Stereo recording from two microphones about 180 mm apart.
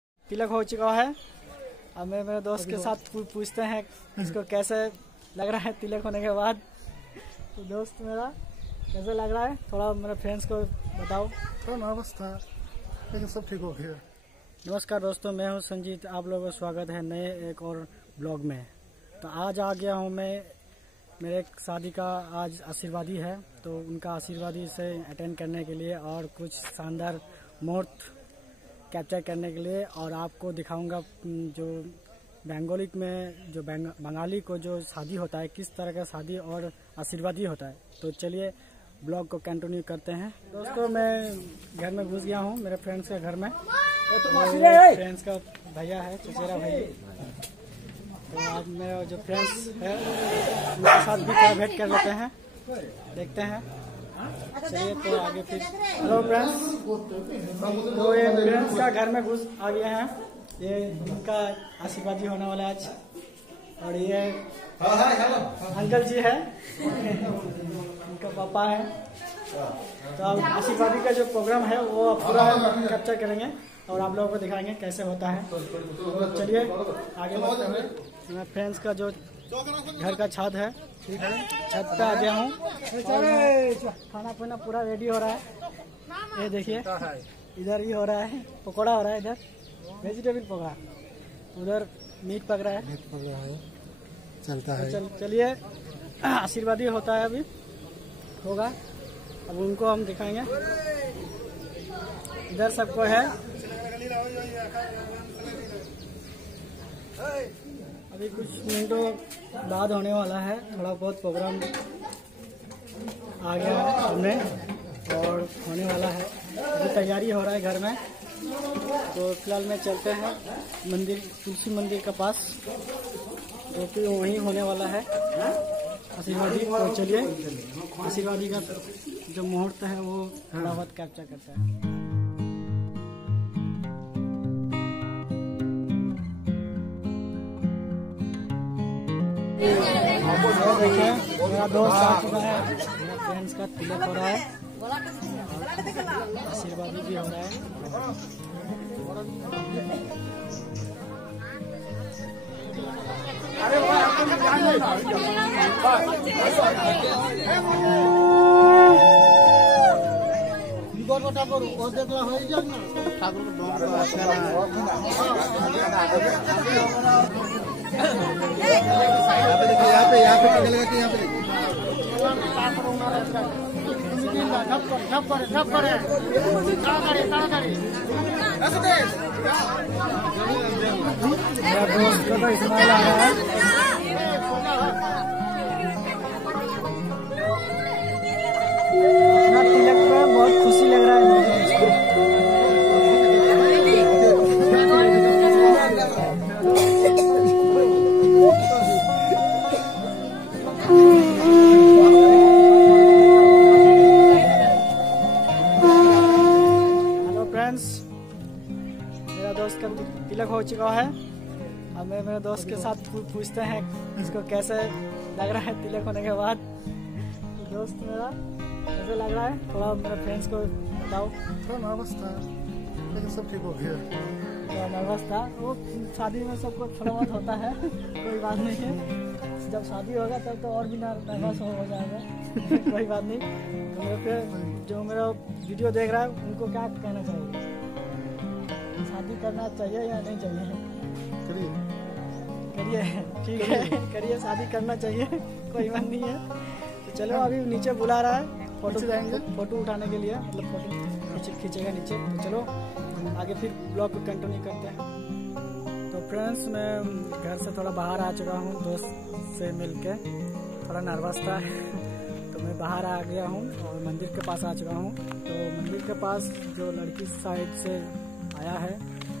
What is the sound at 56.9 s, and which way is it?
Speech, 30° right (ahead or behind).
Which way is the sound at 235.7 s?
Centre (ahead or behind).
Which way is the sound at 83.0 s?
55° right (ahead or behind).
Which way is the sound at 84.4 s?
5° left (ahead or behind).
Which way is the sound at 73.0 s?
Centre (ahead or behind).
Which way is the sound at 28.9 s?
10° right (ahead or behind).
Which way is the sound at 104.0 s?
45° right (ahead or behind).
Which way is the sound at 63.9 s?
5° right (ahead or behind).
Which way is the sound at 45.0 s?
Centre (ahead or behind).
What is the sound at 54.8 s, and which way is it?
A man's voice, centre (ahead or behind).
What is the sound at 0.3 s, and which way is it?
Speech, centre (ahead or behind).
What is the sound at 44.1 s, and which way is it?
Speech, 35° left (ahead or behind).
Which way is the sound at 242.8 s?
5° left (ahead or behind).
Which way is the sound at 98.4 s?
5° right (ahead or behind).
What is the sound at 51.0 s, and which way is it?
A man's voice, centre (ahead or behind).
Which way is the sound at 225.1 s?
10° left (ahead or behind).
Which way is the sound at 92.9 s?
40° right (ahead or behind).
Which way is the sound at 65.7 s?
5° left (ahead or behind).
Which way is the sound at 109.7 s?
10° right (ahead or behind).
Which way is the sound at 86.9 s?
15° right (ahead or behind).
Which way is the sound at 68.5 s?
10° left (ahead or behind).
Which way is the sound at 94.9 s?
Centre (ahead or behind).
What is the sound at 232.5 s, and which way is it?
Speech, 15° right (ahead or behind).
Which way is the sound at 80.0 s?
Centre (ahead or behind).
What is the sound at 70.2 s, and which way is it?
Speech, 5° right (ahead or behind).